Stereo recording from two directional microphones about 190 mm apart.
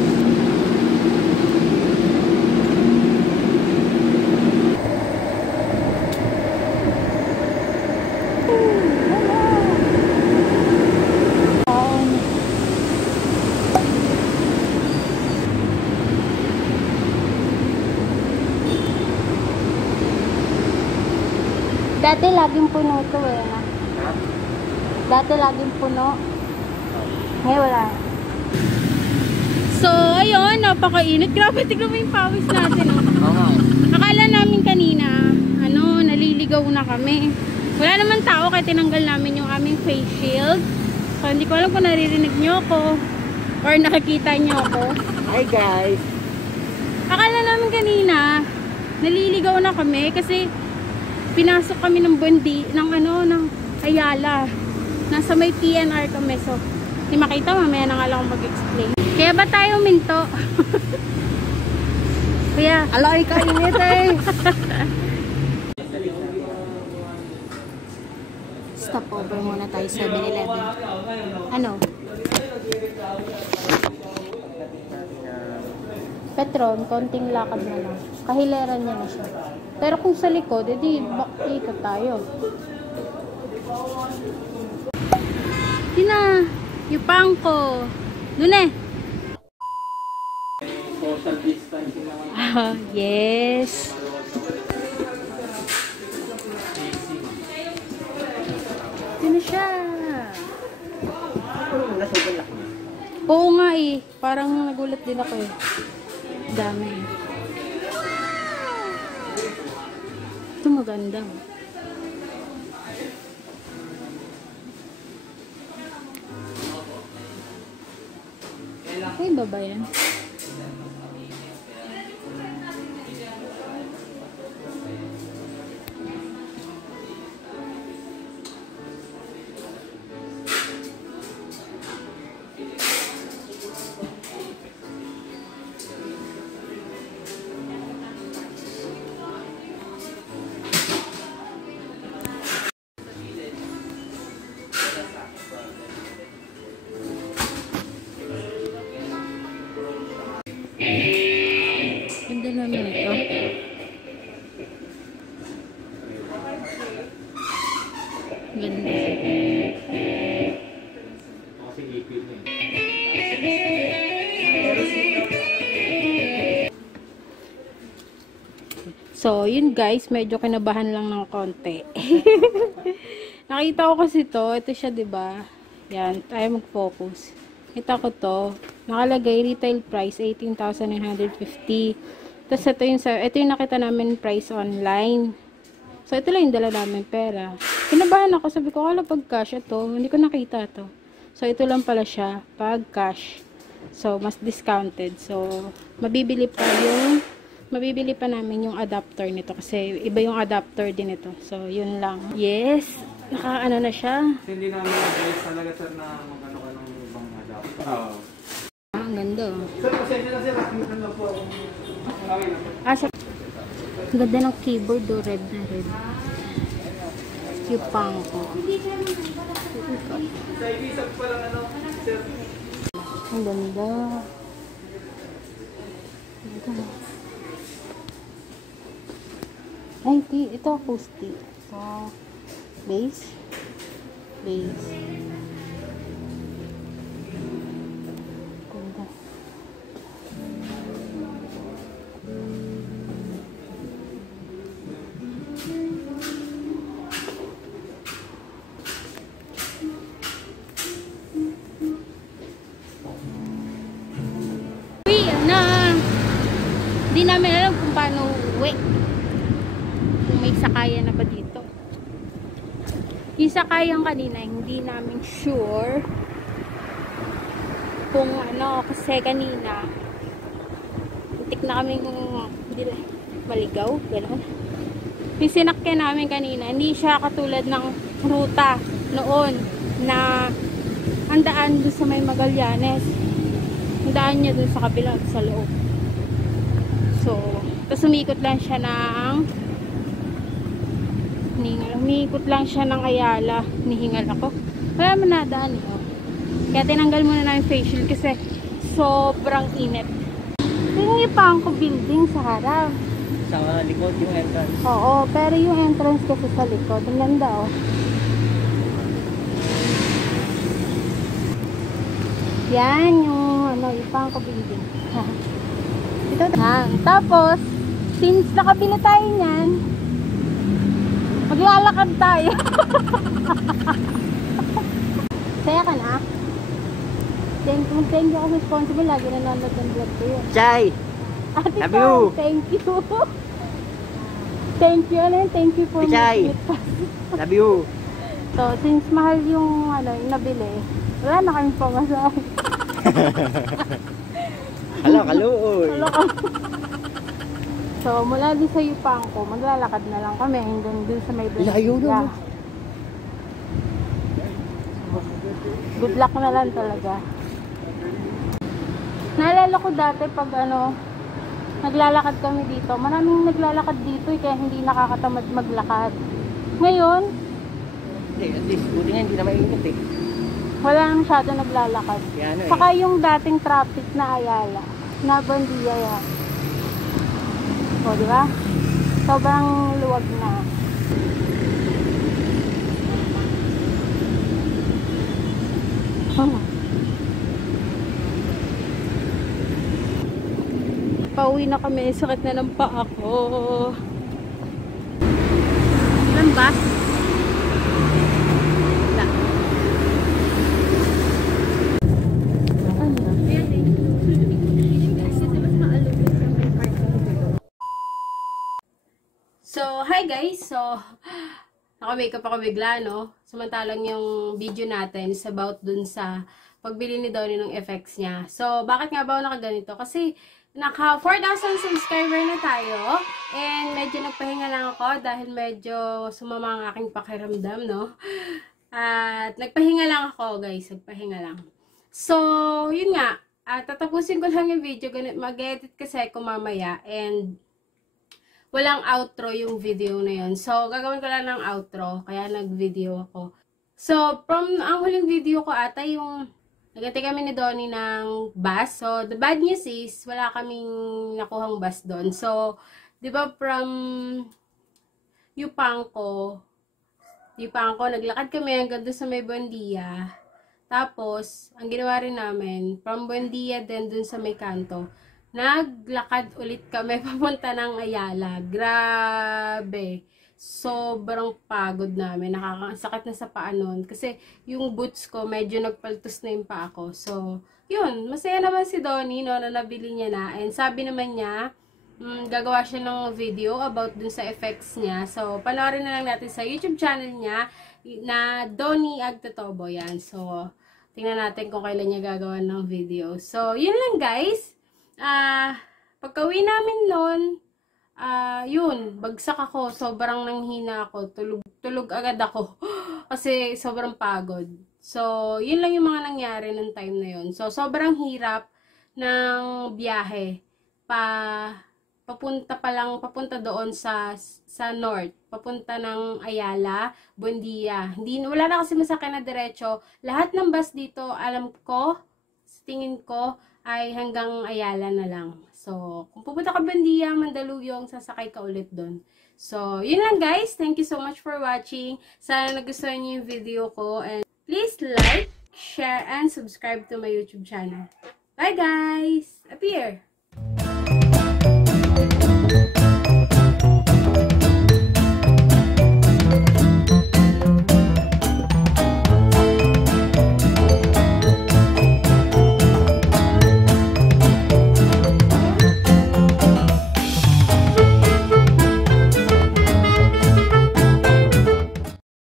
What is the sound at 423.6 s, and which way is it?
Child singing, 5° right (ahead or behind).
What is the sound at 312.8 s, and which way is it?
Speech, 10° right (ahead or behind).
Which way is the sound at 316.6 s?
10° left (ahead or behind).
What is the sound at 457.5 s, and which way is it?
A woman's voice, 5° right (ahead or behind).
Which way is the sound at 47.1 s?
5° right (ahead or behind).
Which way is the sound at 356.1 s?
5° right (ahead or behind).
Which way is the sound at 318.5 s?
10° left (ahead or behind).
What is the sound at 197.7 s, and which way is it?
A woman's voice, centre (ahead or behind).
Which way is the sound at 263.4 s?
Centre (ahead or behind).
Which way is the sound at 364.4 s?
5° left (ahead or behind).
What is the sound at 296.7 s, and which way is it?
A woman's voice, 10° left (ahead or behind).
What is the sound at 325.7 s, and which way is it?
Speech, 25° right (ahead or behind).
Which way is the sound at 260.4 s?
Centre (ahead or behind).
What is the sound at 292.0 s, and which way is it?
Speech, centre (ahead or behind).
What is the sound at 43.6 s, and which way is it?
Speech, 5° right (ahead or behind).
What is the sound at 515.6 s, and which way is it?
Speech, 5° right (ahead or behind).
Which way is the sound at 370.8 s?
5° right (ahead or behind).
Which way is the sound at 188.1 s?
5° right (ahead or behind).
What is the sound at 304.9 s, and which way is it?
Speech, 10° right (ahead or behind).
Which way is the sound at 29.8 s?
Centre (ahead or behind).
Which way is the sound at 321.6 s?
5° left (ahead or behind).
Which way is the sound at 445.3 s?
5° right (ahead or behind).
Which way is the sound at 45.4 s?
35° right (ahead or behind).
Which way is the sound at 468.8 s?
5° right (ahead or behind).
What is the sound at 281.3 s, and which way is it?
A woman's voice, 10° right (ahead or behind).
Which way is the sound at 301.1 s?
5° right (ahead or behind).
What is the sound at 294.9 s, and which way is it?
Speech, 10° left (ahead or behind).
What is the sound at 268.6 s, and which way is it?
A woman's voice, 10° right (ahead or behind).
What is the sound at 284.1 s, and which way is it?
Speech, 5° right (ahead or behind).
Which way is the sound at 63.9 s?
Centre (ahead or behind).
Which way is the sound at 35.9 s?
10° left (ahead or behind).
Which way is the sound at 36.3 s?
5° left (ahead or behind).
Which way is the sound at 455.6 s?
5° right (ahead or behind).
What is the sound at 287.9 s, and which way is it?
Speech, centre (ahead or behind).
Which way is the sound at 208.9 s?
Centre (ahead or behind).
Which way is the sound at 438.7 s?
Centre (ahead or behind).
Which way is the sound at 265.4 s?
15° right (ahead or behind).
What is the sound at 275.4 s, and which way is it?
A woman's voice, 5° right (ahead or behind).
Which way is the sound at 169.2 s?
5° right (ahead or behind).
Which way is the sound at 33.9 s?
Centre (ahead or behind).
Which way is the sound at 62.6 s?
10° right (ahead or behind).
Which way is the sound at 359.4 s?
Centre (ahead or behind).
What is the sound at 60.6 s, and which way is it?
Vehicle, 5° right (ahead or behind).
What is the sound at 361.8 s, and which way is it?
Speech, centre (ahead or behind).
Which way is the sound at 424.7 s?
5° right (ahead or behind).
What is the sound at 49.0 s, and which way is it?
Speech, centre (ahead or behind).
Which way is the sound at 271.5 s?
10° right (ahead or behind).